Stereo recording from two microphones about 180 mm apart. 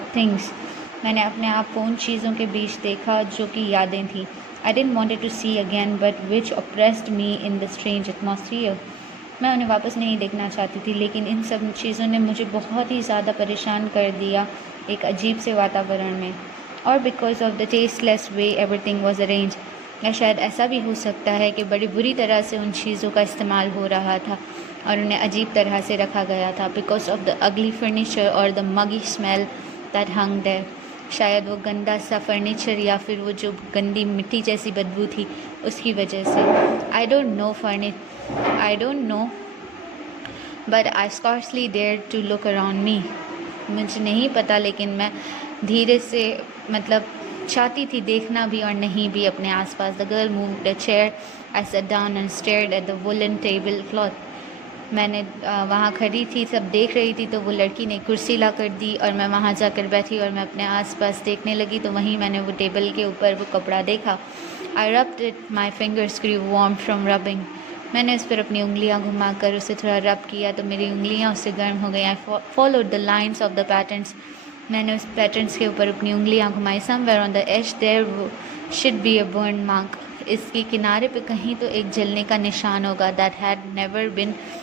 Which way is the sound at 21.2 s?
45° right (ahead or behind).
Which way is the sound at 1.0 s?
35° right (ahead or behind).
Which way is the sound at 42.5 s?
45° right (ahead or behind).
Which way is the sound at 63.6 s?
45° right (ahead or behind).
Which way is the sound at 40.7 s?
45° right (ahead or behind).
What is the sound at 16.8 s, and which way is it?
A woman's voice, 35° right (ahead or behind).